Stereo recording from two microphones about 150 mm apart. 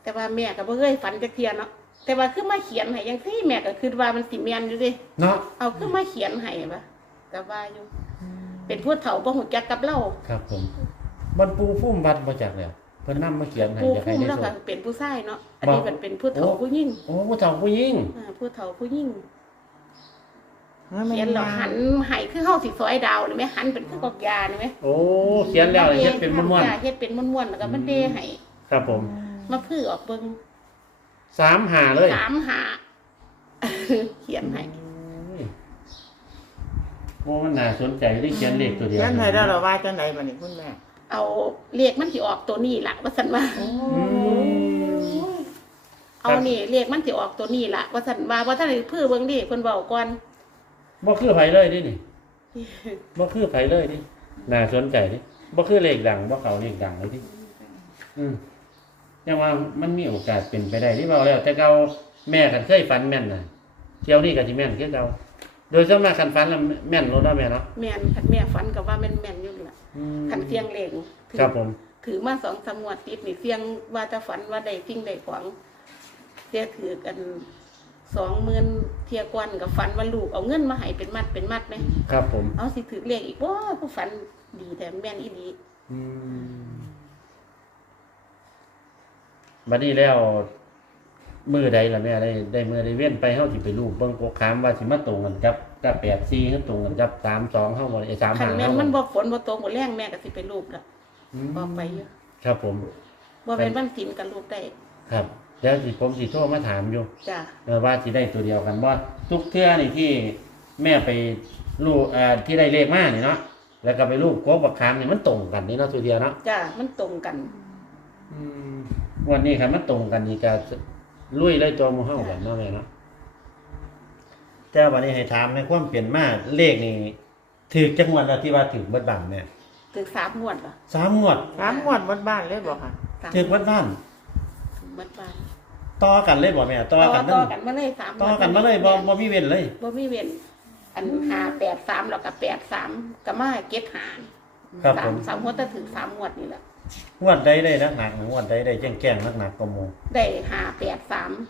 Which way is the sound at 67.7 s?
Centre (ahead or behind).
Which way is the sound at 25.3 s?
65° left (ahead or behind).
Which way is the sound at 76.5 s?
Centre (ahead or behind).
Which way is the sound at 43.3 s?
Centre (ahead or behind).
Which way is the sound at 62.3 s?
90° left.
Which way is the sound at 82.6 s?
Centre (ahead or behind).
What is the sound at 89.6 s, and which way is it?
A man's voice, 85° left.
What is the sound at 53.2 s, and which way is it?
Speech, 70° left (ahead or behind).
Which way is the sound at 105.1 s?
85° left.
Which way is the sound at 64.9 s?
80° left.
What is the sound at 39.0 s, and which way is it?
Speech, 20° left (ahead or behind).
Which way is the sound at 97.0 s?
75° left (ahead or behind).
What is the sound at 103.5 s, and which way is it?
Speech, centre (ahead or behind).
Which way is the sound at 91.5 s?
90° left.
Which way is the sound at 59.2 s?
75° left (ahead or behind).